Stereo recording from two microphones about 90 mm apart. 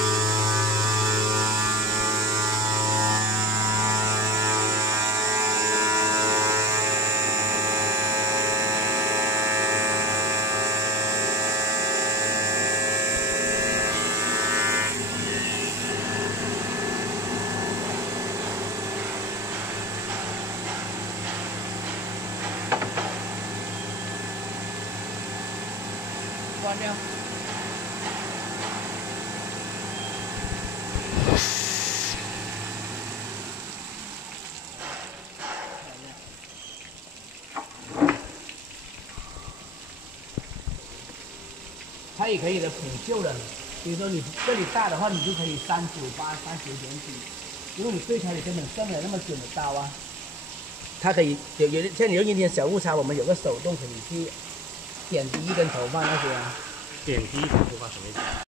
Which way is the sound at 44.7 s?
55° right (ahead or behind).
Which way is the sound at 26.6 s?
35° right (ahead or behind).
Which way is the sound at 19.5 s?
30° right (ahead or behind).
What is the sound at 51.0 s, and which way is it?
Speech, 30° right (ahead or behind).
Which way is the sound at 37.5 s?
20° right (ahead or behind).